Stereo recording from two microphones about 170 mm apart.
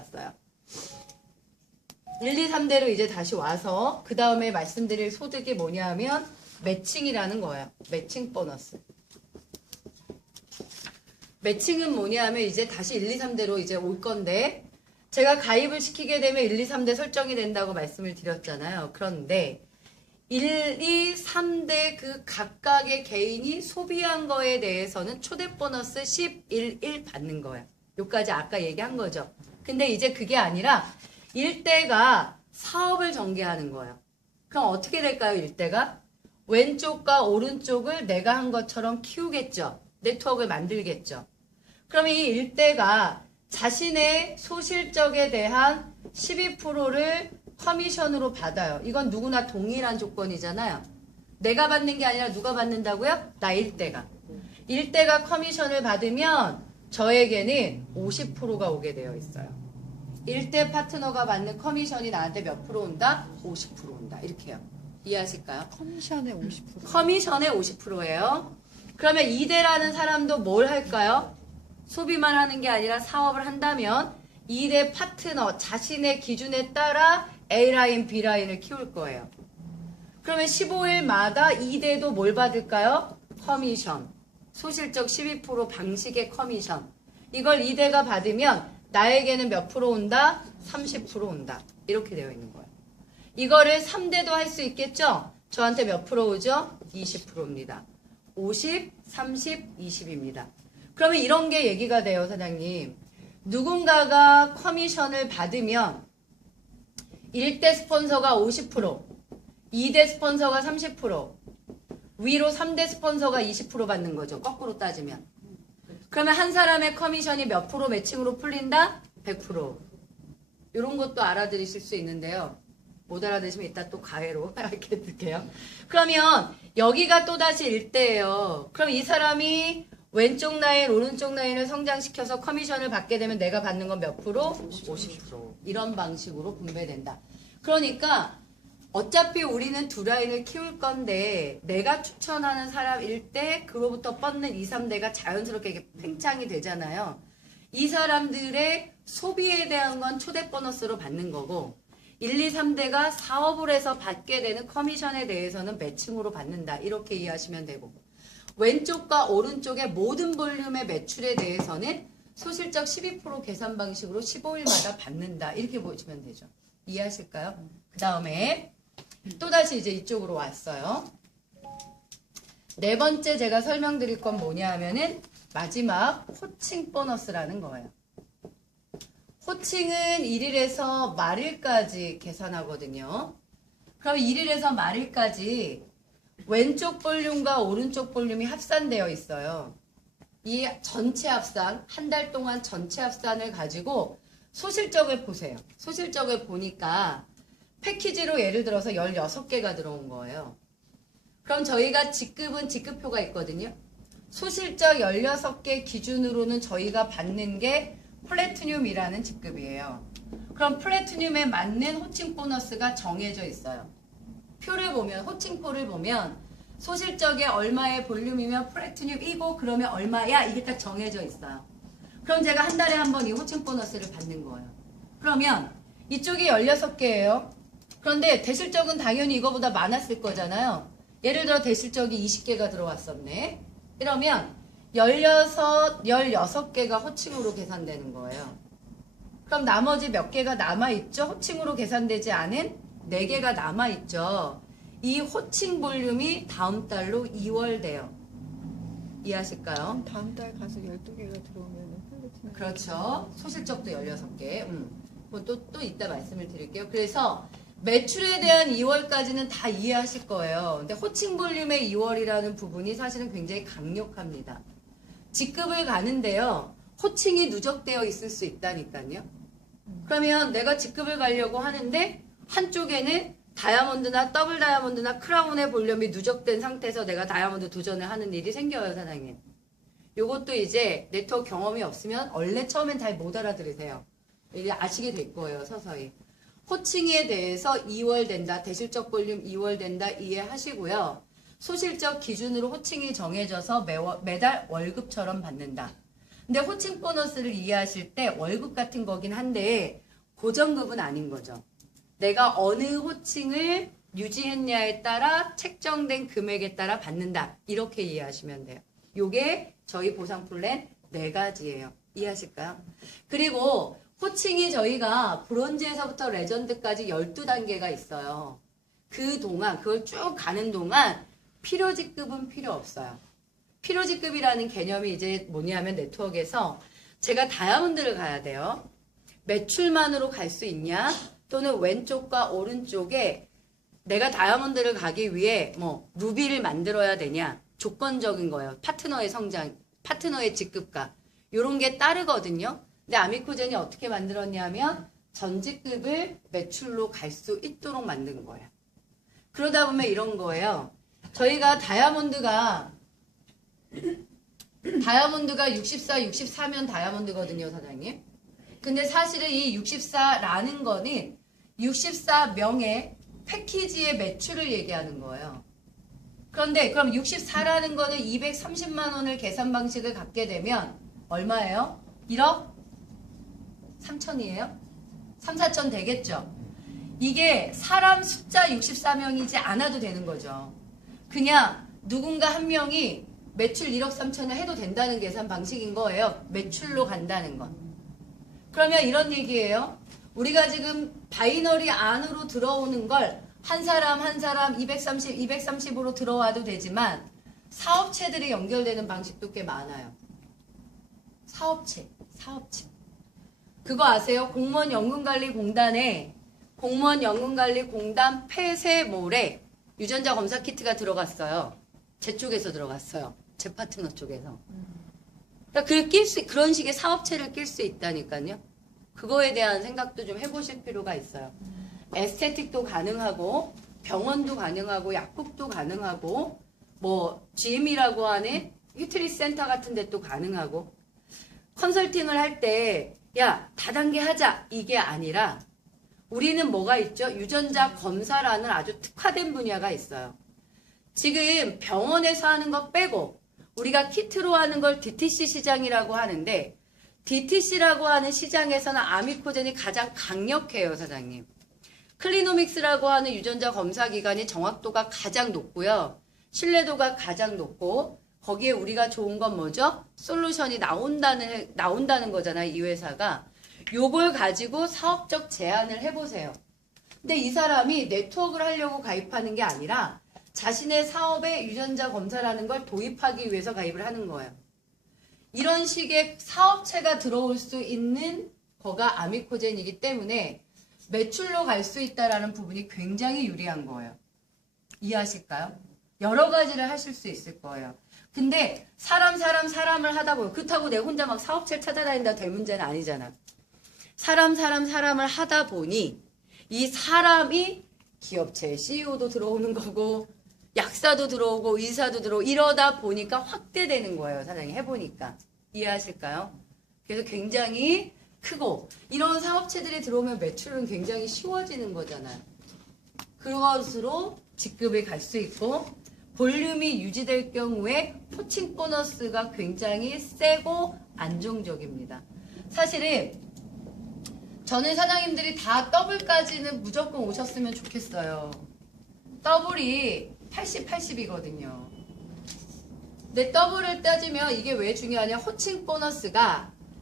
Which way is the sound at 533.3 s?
20° right (ahead or behind).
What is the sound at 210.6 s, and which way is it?
A woman's voice, 10° right (ahead or behind).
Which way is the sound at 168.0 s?
5° right (ahead or behind).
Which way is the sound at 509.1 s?
15° right (ahead or behind).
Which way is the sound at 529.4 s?
10° right (ahead or behind).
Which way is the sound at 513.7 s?
15° right (ahead or behind).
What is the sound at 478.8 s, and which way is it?
A woman's voice, 20° right (ahead or behind).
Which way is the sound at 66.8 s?
15° right (ahead or behind).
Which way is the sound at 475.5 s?
15° right (ahead or behind).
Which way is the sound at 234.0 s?
25° right (ahead or behind).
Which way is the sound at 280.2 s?
10° right (ahead or behind).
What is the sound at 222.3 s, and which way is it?
A woman's voice, 15° right (ahead or behind).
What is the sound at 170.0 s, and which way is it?
A woman's voice, 20° right (ahead or behind).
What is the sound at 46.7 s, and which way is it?
A woman's voice, 10° right (ahead or behind).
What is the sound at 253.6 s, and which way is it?
Speech, 20° right (ahead or behind).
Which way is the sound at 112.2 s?
10° right (ahead or behind).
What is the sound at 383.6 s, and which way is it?
A woman's voice, 15° right (ahead or behind).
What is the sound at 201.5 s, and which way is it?
A woman's voice, 20° right (ahead or behind).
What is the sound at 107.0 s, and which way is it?
A woman's voice, 10° right (ahead or behind).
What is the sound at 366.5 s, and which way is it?
A woman's voice, 15° right (ahead or behind).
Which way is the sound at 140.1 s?
15° right (ahead or behind).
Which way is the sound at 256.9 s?
25° right (ahead or behind).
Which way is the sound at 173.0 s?
10° right (ahead or behind).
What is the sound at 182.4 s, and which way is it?
A woman's voice, 20° right (ahead or behind).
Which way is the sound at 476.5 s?
5° right (ahead or behind).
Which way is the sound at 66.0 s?
45° right (ahead or behind).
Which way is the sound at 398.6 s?
15° right (ahead or behind).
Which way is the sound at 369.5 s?
15° right (ahead or behind).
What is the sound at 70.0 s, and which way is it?
A woman's voice, 5° right (ahead or behind).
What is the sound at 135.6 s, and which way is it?
A woman's voice, 15° right (ahead or behind).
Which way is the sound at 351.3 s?
5° left (ahead or behind).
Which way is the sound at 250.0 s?
40° right (ahead or behind).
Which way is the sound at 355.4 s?
20° right (ahead or behind).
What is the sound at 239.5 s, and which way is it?
A woman's voice, 20° right (ahead or behind).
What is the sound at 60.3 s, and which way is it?
A woman's voice, 15° right (ahead or behind).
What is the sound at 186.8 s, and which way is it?
A woman's voice, 10° right (ahead or behind).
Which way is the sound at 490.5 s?
10° right (ahead or behind).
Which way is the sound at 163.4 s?
20° right (ahead or behind).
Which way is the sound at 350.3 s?
10° right (ahead or behind).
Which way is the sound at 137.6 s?
30° right (ahead or behind).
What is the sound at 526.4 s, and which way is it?
A woman's voice, 15° right (ahead or behind).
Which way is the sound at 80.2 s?
10° right (ahead or behind).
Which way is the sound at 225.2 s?
15° right (ahead or behind).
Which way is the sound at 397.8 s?
5° right (ahead or behind).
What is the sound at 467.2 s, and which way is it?
A woman's voice, 15° right (ahead or behind).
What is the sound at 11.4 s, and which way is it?
A woman's voice, 10° right (ahead or behind).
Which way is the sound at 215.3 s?
20° right (ahead or behind).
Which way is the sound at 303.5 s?
10° right (ahead or behind).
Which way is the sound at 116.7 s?
10° right (ahead or behind).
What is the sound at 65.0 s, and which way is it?
A woman's voice, 25° right (ahead or behind).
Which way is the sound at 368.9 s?
5° right (ahead or behind).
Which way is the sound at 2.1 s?
10° right (ahead or behind).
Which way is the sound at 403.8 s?
15° right (ahead or behind).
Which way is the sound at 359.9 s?
5° right (ahead or behind).